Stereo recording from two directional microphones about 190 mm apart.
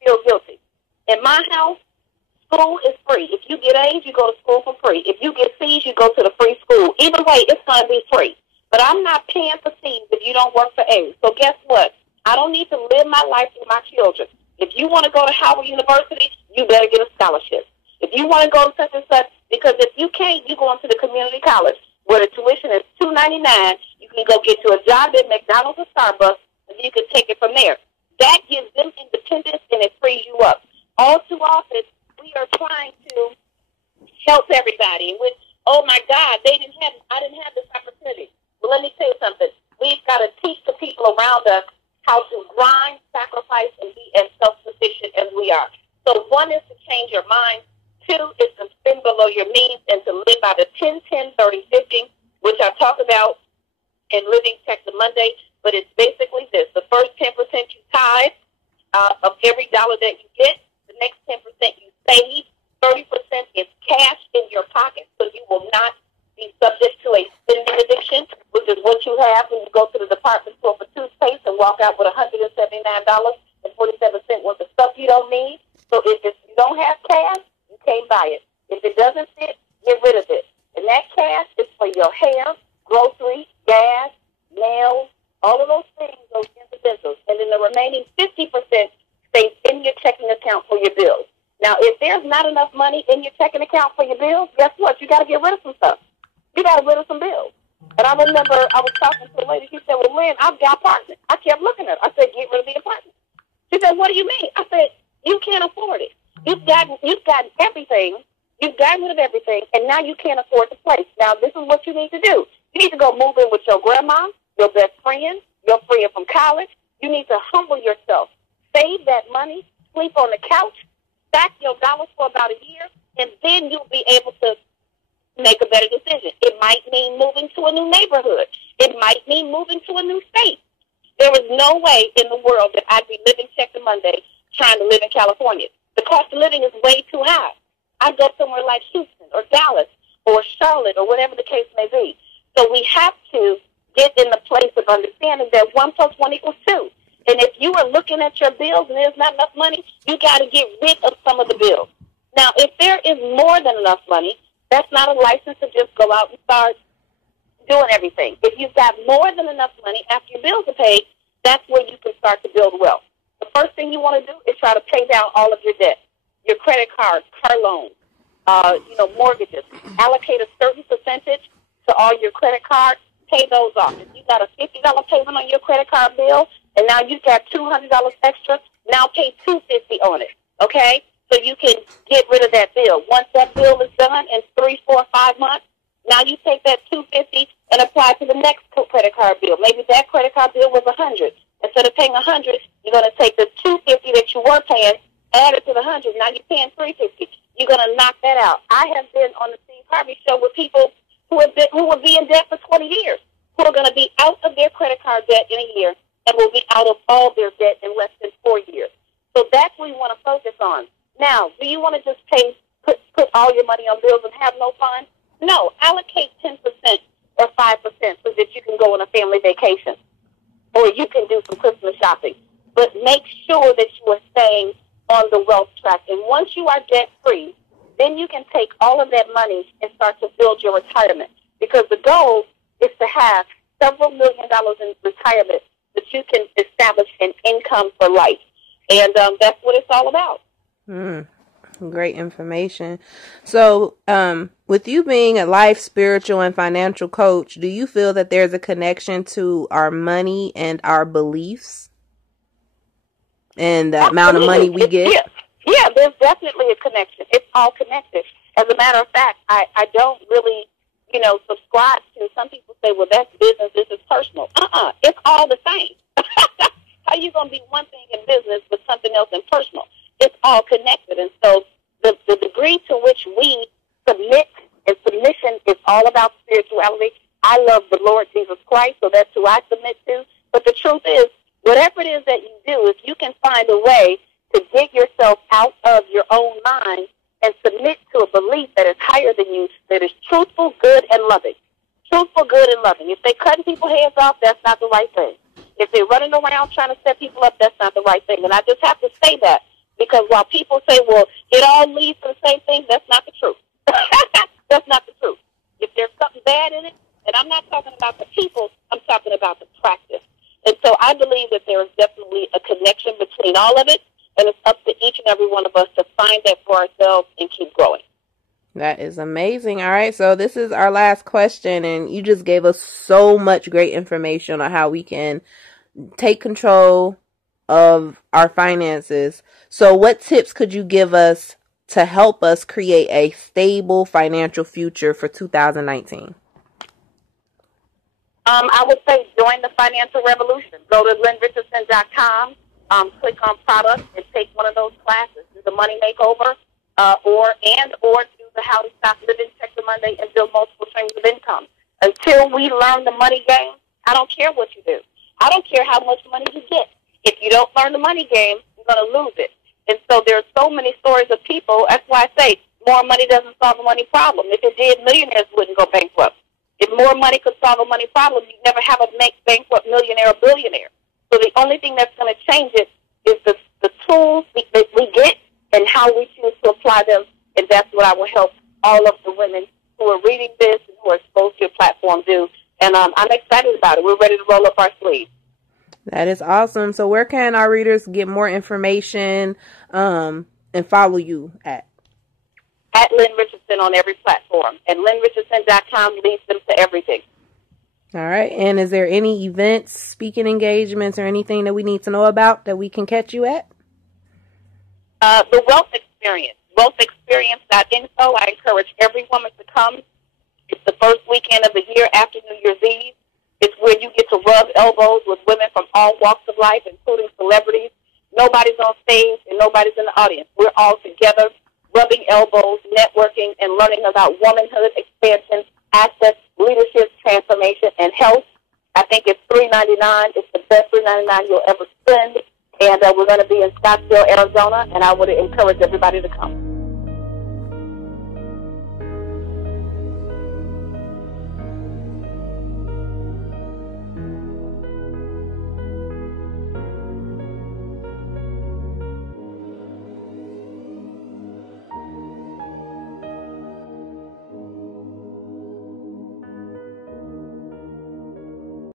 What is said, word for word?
feel guilty. In my house, school is free. If you get A's, you go to school for free. If you get C's, you go to the free school. Either way, it's going to be free. But I'm not paying for C's if you don't work for A's. So guess what? I don't need to live my life with my children. If you want to go to Howard University, you better get a scholarship. If you want to go to such and such, because if you can't, you go into the community college where the tuition is two ninety-nine. You can go get you a job at McDonald's or Starbucks, and you can take it from there. That gives them independence, and it frees you up. All too often, we are trying to help everybody with, oh, my God, they didn't have, I didn't have this opportunity. But let me tell you something. We've got to teach the people around us how to grind, sacrifice, and be as self-sufficient as we are. So one is to change your mind. Two is to spend below your means and to live by the ten, ten, thirty, fifty, which I talk about in Living Texas Monday. But it's basically this. The first ten percent you tithe uh, of every dollar that you get. The next ten percent you save. thirty percent is cash in your pocket, so you will not be subject to a spending addiction, which is what you have when you go to the department store for toothpaste and walk out with one hundred seventy-nine dollars and forty-seven cents worth of stuff you don't need. So if it's, you don't have cash, you can't buy it. If it doesn't fit, get rid of it. And that cash is for your hair, groceries, gas, nails, all of those things, those incidentals. And then the remaining fifty percent stays in your checking account for your bills. Now, if there's not enough money in your checking account for your bills, guess what? You got to get rid of some stuff. You got to get rid of some bills. And I remember I was talking to a lady. She said, well, Lynn, I've got an apartment. I kept looking at her. I said, get rid of the apartment. She said, what do you mean? I said, you can't afford it. You've gotten, you've gotten everything. You've gotten rid of everything, and now you can't afford the place. Now, this is what you need to do. You need to go move in with your grandma, your best friend, your friend from college. You need to humble yourself. Save that money, sleep on the couch, stack your dollars for about a year, and then you'll be able to make a better decision. It might mean moving to a new neighborhood. It might mean moving to a new state. There is no way in the world that I'd be living Texas Monday trying to live in California. The cost of living is way too high. I'd go somewhere like Houston or Dallas or Charlotte or whatever the case may be. So we have to get in the place of understanding that one plus one equals two. And if you are looking at your bills and there's not enough money, you got to get rid of some of the bills. Now, if there is more than enough money, that's not a license to just go out and start doing everything. If you've got more than enough money after your bills are paid, that's where you can start to build wealth. The first thing you want to do is try to pay down all of your debt, your credit cards, car loans, uh, you know, mortgages. Allocate a certain percentage to all your credit cards. Pay those off. If you got a fifty dollars payment on your credit card bill, and now you've got two hundred dollars extra, now pay two hundred fifty dollars on it, okay? So you can get rid of that bill. Once that bill is done in three, four, five months, now you take that two hundred fifty dollars and apply to the next credit card bill. Maybe that credit card bill was one hundred dollars. Instead of paying one hundred dollars, you're going to take the two hundred fifty dollars that you were paying, add it to the one hundred dollars. Now you're paying three hundred fifty dollars. You're going to knock that out. I have been on the Steve Harvey show with people who have been, who will be in debt for twenty years, who are going to be out of their credit card debt in a year and will be out of all their debt in less than four years. So that's what we want to focus on. Now, do you want to just pay, put, put all your money on bills and have no fun? No. Allocate ten percent or five percent so that you can go on a family vacation or you can do some Christmas shopping. But make sure that you are staying on the wealth track. And once you are debt-free, then you can take all of that money and start to build your retirement. Because the goal is to have several million dollars in retirement that you can establish an income for life. And um, that's what it's all about. Mm, great information. So, um, with you being a life, spiritual, and financial coach, do you feel that there's a connection to our money and our beliefs and the Absolutely. amount of money we get? Yeah. yeah, there's definitely a connection. It's all connected. As a matter of fact, I, I don't really, you know, subscribe to, some people say, well, that's business, this is personal. Uh-uh, it's all the same. How you going to be one thing in business but something else in personal? It's all connected. And so the, the degree to which we submit, and submission is all about spirituality. I love the Lord Jesus Christ, so that's who I submit to. But the truth is, whatever it is that you do, if you can find a way to get yourself out of your own mind and submit to a belief that is higher than you, that is truthful, good, and loving. Truthful, good, and loving. If they're cutting people's heads off, that's not the right thing. If they're running around trying to set people up, that's not the right thing. And I just have to say that, because while people say, well, it all leads to the same thing, that's not the truth. That's not the truth. If there's something bad in it, and I'm not talking about the people, I'm talking about the practice. And so I believe that there is definitely a connection between all of it, and it's up to each and every one of us to find that for ourselves and keep growing. That is amazing. All right, so this is our last question, and you just gave us so much great information on how we can take control of our finances. So what tips could you give us to help us create a stable financial future for two thousand nineteen? Um, I would say join the financial revolution. Go to Lynn Richardson dot com, um, click on products, and take one of those classes. Do the Money Makeover, uh, or and or do the How to Stop Living, Check the Monday, and Build Multiple Streams of Income. Until we learn the money game, I don't care what you do. I don't care how much money you get. If you don't learn the money game, you're going to lose it. And so there are so many stories of people. That's why I say more money doesn't solve a money problem. If it did, millionaires wouldn't go bankrupt. If more money could solve a money problem, you'd never have a make bankrupt millionaire or billionaire. So the only thing that's going to change it is the, the tools we, that we get and how we choose to apply them. And that's what I will help all of the women who are reading this and who are exposed to your platform do. And um, I'm excited about it. We're ready to roll up our sleeves. That is awesome. So where can our readers get more information um, and follow you at? At Lynn Richardson on every platform. And Lynn Richardson dot com leads them to everything. All right. And is there any events, speaking engagements, or anything that we need to know about that we can catch you at? Uh, the Wealth Experience. wealth experience dot info. I encourage every woman to come. It's the first weekend of the year after New Year's Eve. It's where you get to rub elbows with women from all walks of life, including celebrities. Nobody's on stage and nobody's in the audience. We're all together, rubbing elbows, networking, and learning about womanhood, expansion, assets, leadership, transformation, and health. I think it's three ninety-nine. It's the best three ninety-nine you'll ever spend. And uh, we're going to be in Scottsdale, Arizona, and I would encourage everybody to come.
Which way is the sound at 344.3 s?
40° left (ahead or behind).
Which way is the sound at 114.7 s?
45° left (ahead or behind).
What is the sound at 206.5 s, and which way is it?
Speech, 40° left (ahead or behind).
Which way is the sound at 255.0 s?
45° left (ahead or behind).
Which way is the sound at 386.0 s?
5° right (ahead or behind).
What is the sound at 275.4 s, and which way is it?
Speech, 45° left (ahead or behind).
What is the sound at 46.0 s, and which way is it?
Speech, 30° left (ahead or behind).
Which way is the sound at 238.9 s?
40° left (ahead or behind).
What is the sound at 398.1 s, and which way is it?
Speech, 5° right (ahead or behind).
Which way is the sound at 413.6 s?
45° left (ahead or behind).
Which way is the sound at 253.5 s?
Centre (ahead or behind).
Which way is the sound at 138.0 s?
45° left (ahead or behind).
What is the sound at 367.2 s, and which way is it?
Speech, 50° left (ahead or behind).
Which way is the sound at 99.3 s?
45° left (ahead or behind).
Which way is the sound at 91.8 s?
40° left (ahead or behind).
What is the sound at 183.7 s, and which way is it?
A woman's voice, 50° left (ahead or behind).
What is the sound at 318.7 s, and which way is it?
Speech, 5° right (ahead or behind).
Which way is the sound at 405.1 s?
45° left (ahead or behind).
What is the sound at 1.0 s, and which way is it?
A woman's voice, 45° left (ahead or behind).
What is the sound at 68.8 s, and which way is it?
Radio, 30° left (ahead or behind).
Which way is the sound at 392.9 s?
50° left (ahead or behind).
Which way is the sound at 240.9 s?
15° right (ahead or behind).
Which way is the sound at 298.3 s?
40° left (ahead or behind).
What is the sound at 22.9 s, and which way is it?
A woman's voice, 45° left (ahead or behind).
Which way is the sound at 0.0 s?
45° left (ahead or behind).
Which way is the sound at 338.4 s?
40° left (ahead or behind).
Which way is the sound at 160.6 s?
45° left (ahead or behind).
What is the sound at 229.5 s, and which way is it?
Radio, 40° left (ahead or behind).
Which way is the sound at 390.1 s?
10° right (ahead or behind).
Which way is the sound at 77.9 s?
35° left (ahead or behind).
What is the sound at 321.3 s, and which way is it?
Speech, centre (ahead or behind).